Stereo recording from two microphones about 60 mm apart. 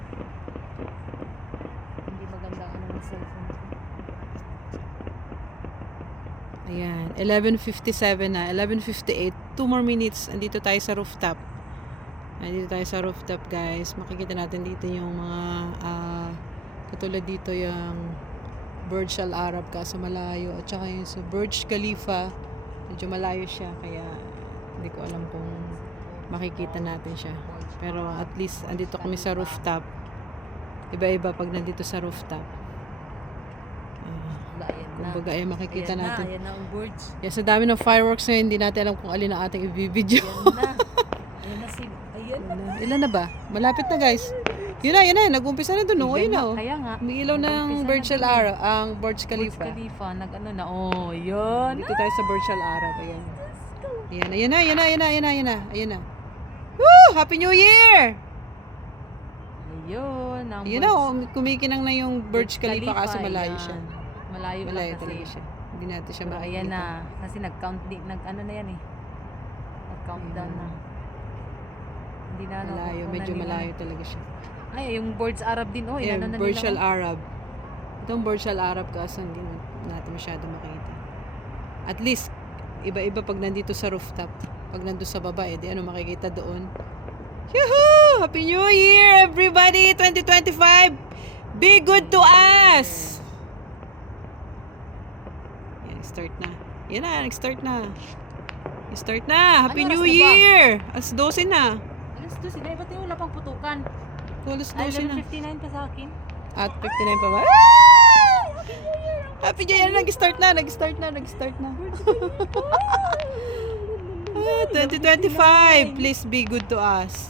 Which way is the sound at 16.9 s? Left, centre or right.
Right.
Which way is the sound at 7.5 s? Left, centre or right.
Right.